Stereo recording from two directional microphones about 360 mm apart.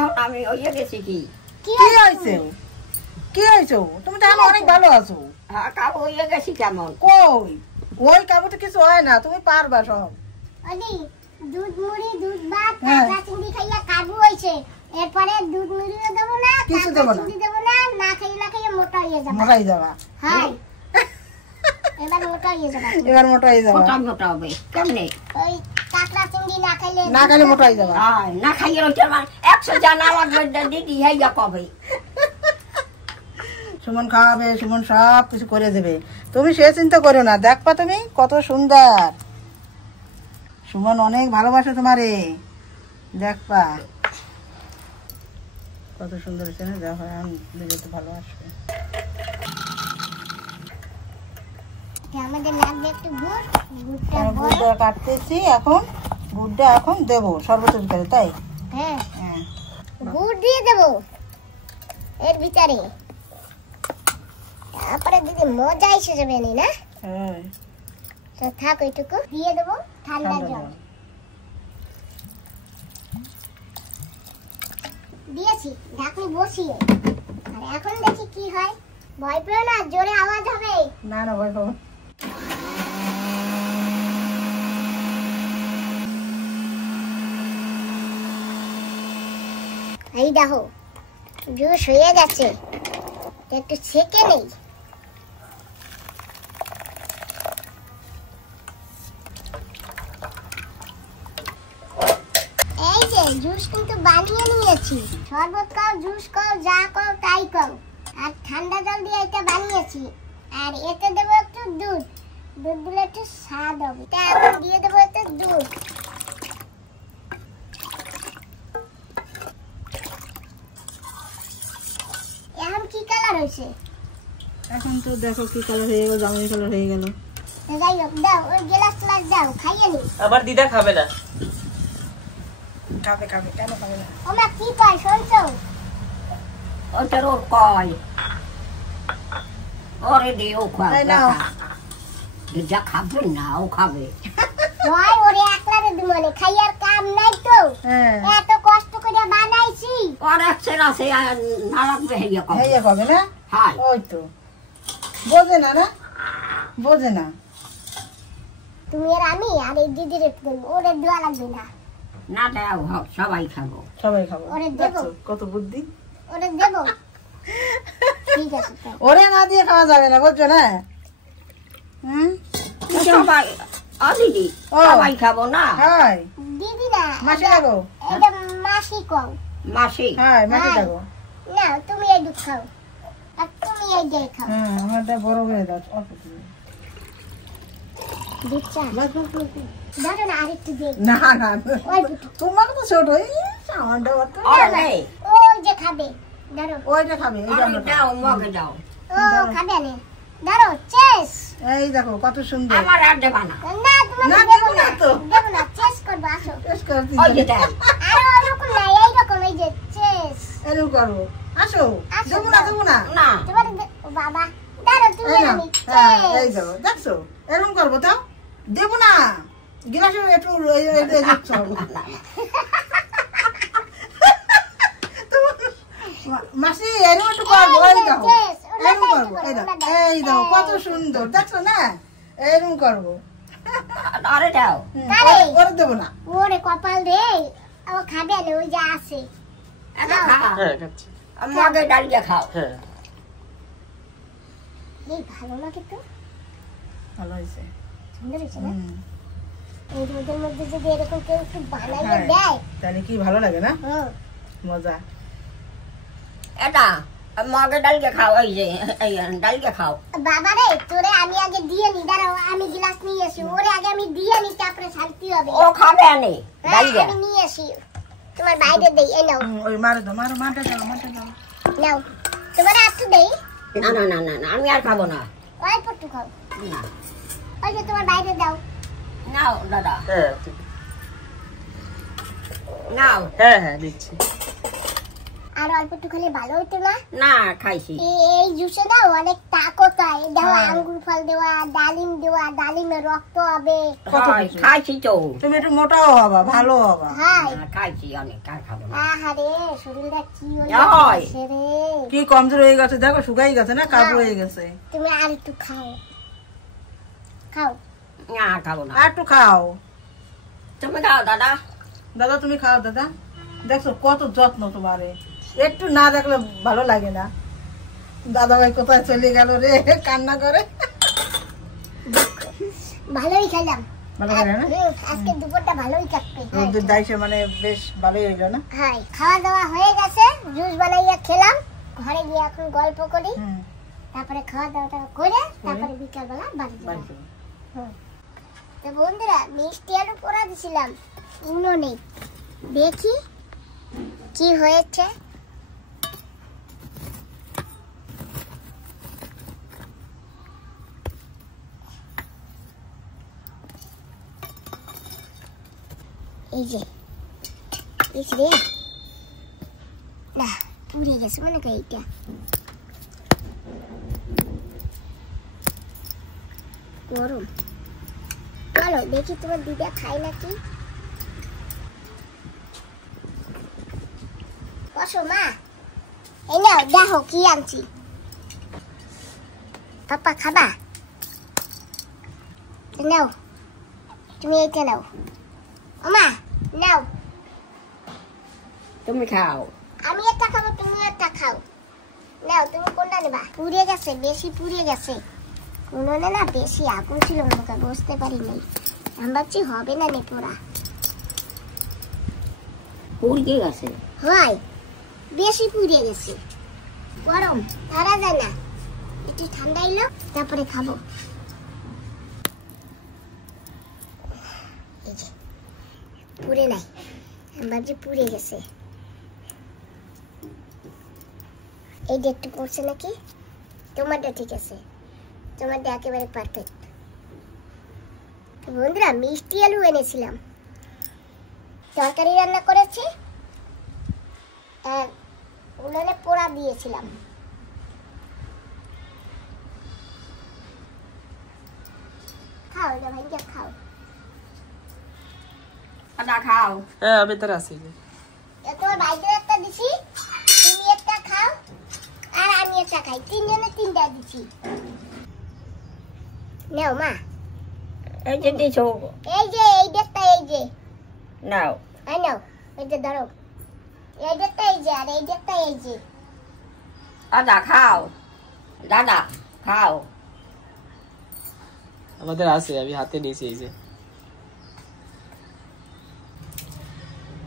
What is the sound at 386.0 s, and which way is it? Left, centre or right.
A child's voice, centre.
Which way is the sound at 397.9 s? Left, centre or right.
Centre.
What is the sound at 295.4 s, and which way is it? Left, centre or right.
A man's voice, left.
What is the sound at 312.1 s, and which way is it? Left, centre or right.
Speech, left.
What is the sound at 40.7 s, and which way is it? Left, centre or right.
Speech, centre.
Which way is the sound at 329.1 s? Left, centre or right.
Centre.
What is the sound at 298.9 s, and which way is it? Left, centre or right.
Child singing, centre.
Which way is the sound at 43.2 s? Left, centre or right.
Centre.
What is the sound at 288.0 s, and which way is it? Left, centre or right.
Child singing, centre.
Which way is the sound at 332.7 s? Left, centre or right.
Centre.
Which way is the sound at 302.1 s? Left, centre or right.
Left.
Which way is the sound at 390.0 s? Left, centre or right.
Centre.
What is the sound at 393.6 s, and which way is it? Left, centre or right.
A child's voice, centre.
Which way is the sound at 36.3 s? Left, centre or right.
Centre.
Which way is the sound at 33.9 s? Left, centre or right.
Centre.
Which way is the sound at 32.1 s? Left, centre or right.
Centre.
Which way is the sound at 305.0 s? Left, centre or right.
Centre.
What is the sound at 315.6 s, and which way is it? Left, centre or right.
A child's voice, centre.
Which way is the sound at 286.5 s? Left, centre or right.
Centre.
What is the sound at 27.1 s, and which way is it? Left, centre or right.
A woman's voice, left.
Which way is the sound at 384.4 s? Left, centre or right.
Centre.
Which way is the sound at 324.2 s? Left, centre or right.
Left.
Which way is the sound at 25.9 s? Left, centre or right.
Centre.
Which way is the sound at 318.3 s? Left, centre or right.
Centre.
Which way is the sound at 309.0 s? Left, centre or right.
Left.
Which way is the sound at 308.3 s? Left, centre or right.
Centre.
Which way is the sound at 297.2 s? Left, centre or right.
Centre.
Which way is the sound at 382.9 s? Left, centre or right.
Centre.